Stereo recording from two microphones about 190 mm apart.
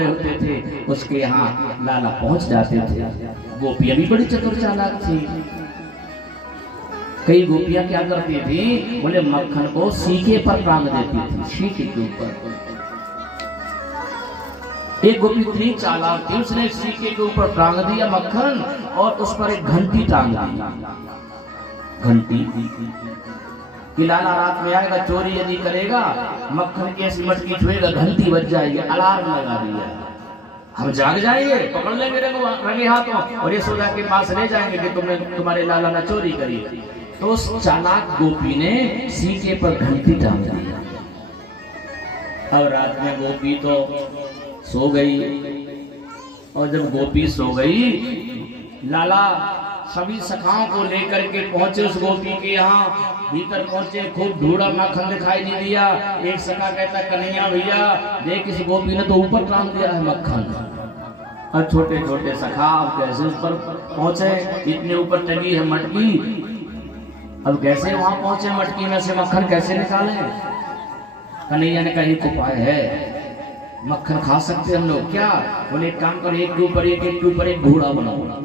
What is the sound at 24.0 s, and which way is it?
Speech, 15° right (ahead or behind).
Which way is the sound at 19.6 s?
15° right (ahead or behind).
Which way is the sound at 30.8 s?
20° right (ahead or behind).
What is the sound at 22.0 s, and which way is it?
Speech, 15° right (ahead or behind).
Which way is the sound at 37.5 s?
55° right (ahead or behind).